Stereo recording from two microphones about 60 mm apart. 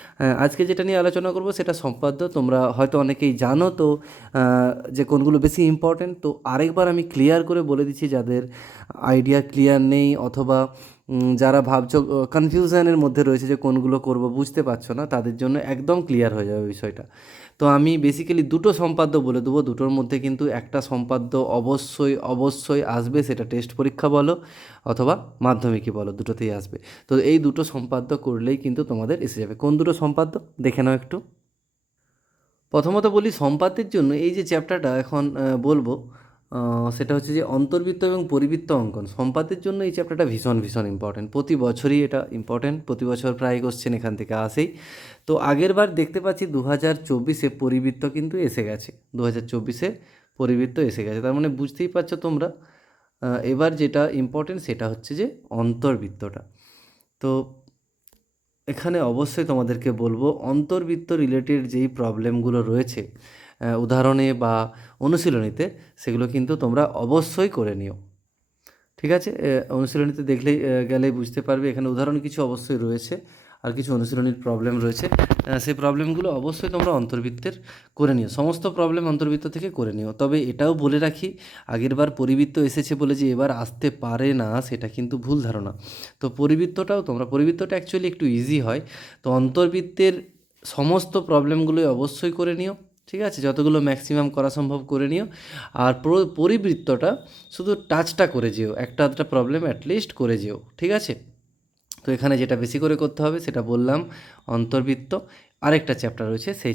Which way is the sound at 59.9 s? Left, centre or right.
Left.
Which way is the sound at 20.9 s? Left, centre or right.
Centre.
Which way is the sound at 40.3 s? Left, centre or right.
Left.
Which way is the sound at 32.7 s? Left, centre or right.
Centre.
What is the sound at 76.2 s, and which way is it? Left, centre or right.
Speech, centre.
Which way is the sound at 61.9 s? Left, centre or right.
Centre.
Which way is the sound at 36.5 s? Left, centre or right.
Left.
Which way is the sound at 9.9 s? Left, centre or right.
Right.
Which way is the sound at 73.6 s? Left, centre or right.
Left.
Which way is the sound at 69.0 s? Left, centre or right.
Centre.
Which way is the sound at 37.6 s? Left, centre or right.
Left.